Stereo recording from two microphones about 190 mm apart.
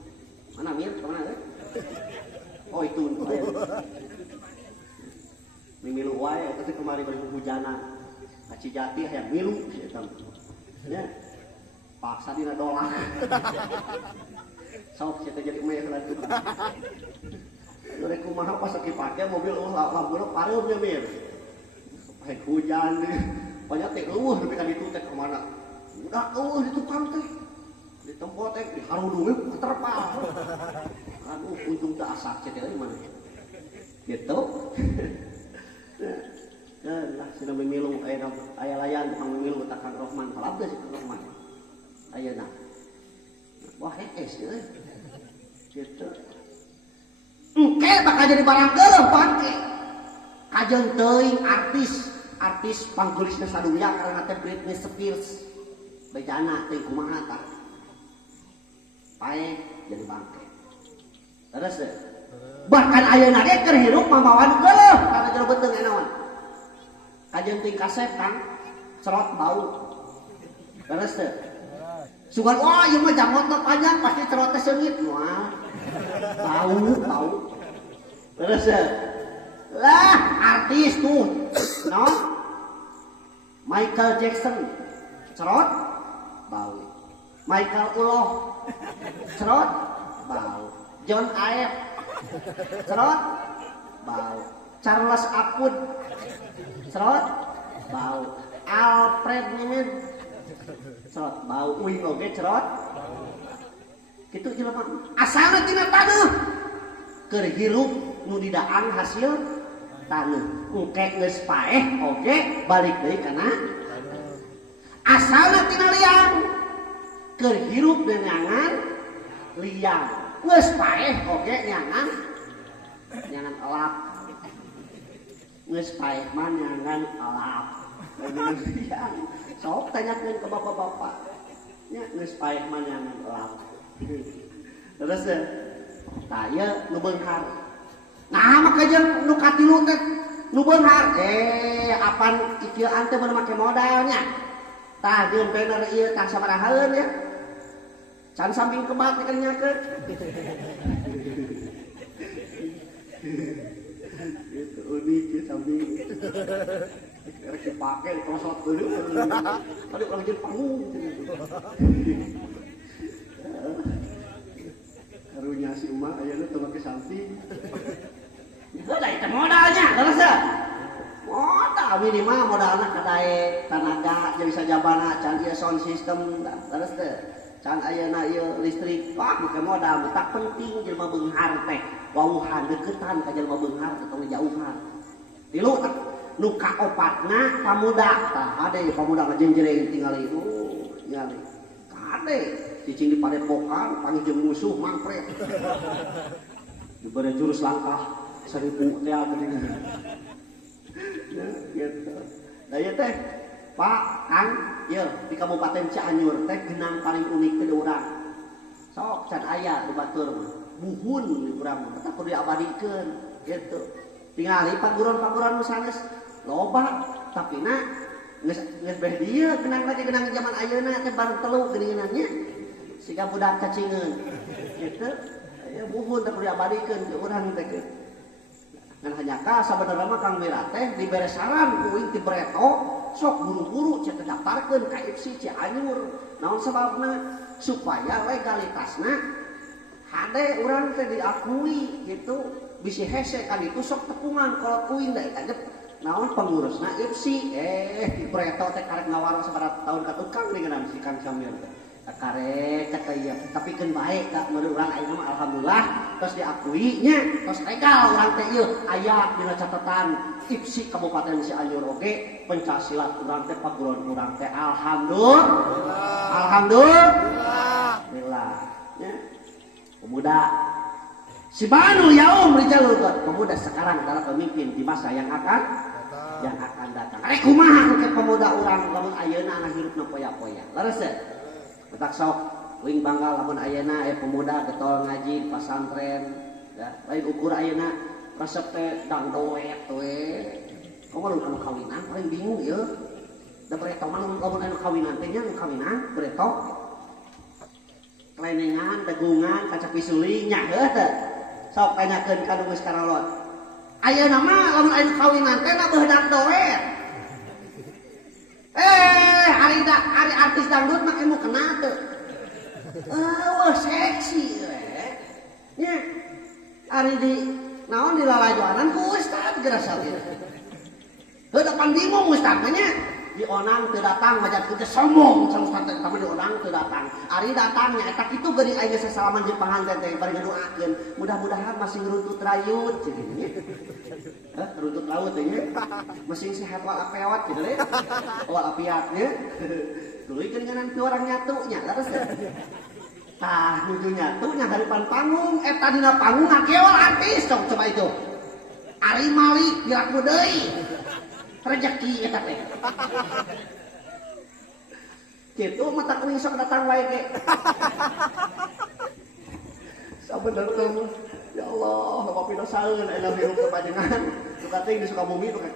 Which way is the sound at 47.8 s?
25° right (ahead or behind).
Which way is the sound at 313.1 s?
20° right (ahead or behind).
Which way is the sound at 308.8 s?
25° right (ahead or behind).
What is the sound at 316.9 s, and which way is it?
A man's voice, 20° right (ahead or behind).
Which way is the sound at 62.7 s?
25° right (ahead or behind).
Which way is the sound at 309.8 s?
25° right (ahead or behind).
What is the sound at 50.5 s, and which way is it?
A man's voice, 25° right (ahead or behind).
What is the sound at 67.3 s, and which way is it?
A man's voice, 20° right (ahead or behind).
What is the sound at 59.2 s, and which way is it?
A man's voice, 20° right (ahead or behind).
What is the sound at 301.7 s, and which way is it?
A man's voice, 25° right (ahead or behind).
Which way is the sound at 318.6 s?
25° right (ahead or behind).